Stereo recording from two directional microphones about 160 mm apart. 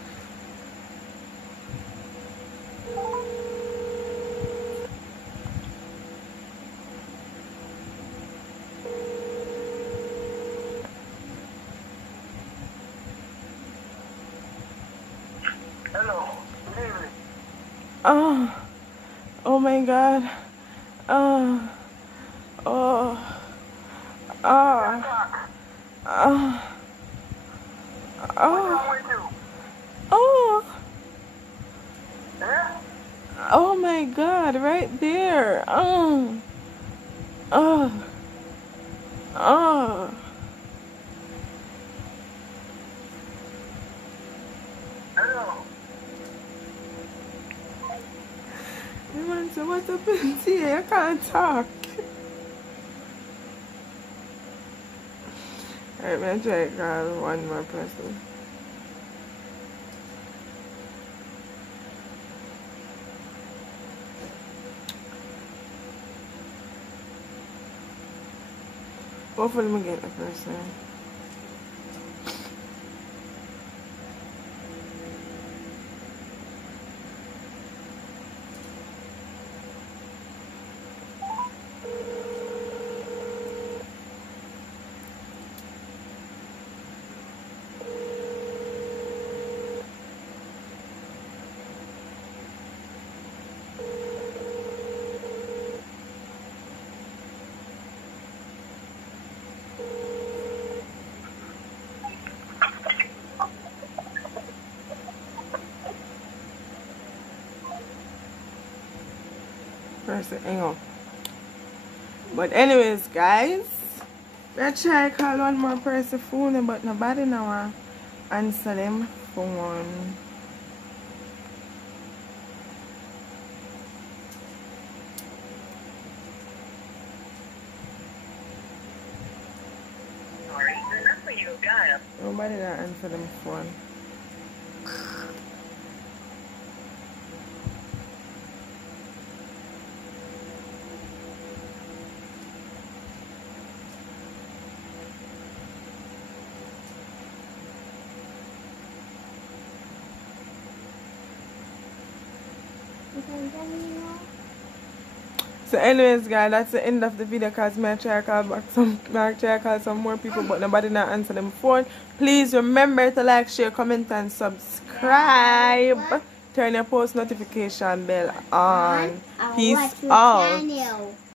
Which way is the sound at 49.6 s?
10° right (ahead or behind).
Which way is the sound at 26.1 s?
5° right (ahead or behind).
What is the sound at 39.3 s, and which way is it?
Wail, 5° right (ahead or behind).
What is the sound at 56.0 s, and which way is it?
Speech, 5° right (ahead or behind).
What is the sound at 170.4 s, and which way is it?
A woman's voice, 35° left (ahead or behind).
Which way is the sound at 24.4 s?
5° right (ahead or behind).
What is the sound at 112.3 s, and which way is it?
Speech, 5° right (ahead or behind).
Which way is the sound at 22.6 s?
5° right (ahead or behind).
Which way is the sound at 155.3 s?
Centre (ahead or behind).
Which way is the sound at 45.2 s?
30° right (ahead or behind).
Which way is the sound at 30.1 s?
5° right (ahead or behind).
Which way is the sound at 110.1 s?
5° right (ahead or behind).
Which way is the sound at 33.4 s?
5° right (ahead or behind).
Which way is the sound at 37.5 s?
5° right (ahead or behind).